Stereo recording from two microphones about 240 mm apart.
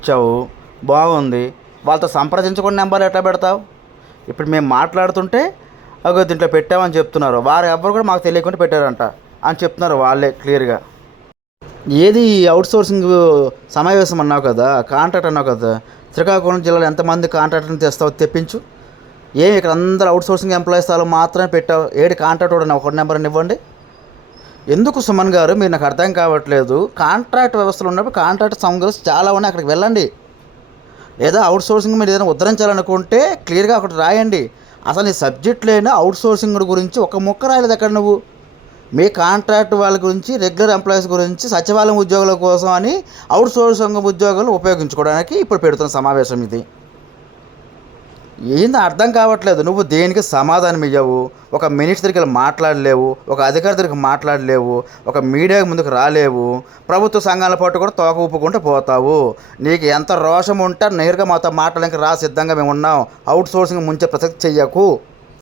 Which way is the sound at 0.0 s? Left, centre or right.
Centre.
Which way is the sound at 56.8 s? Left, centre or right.
Centre.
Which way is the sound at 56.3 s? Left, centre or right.
Centre.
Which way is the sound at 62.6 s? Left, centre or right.
Centre.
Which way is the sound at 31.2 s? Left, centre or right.
Centre.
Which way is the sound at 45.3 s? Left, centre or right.
Centre.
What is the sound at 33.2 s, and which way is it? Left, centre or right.
Speech, centre.